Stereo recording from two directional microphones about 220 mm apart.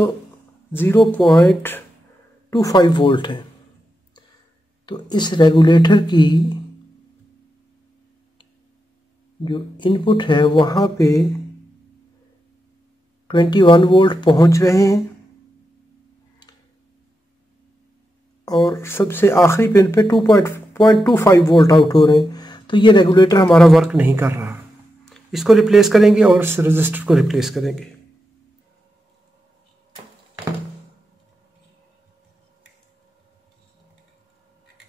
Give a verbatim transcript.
तो zero point two five volt है। तो इस रेगुलेटर की जो इनपुट है वहाँ पे इक्कीस वोल्ट पहुँच रहे हैं और सबसे आखिरी पिन पे two point two five volt out हो रहे हैं। तो ये रेगुलेटर हमारा वर्क नहीं कर रहा। इसको रिप्लेस करेंगे और इस रजिस्टर को रिप्लेस करेंगे।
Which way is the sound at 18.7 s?
10° left (ahead or behind).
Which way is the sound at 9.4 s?
20° left (ahead or behind).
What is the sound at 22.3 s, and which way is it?
Speech, 20° left (ahead or behind).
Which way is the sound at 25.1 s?
Centre (ahead or behind).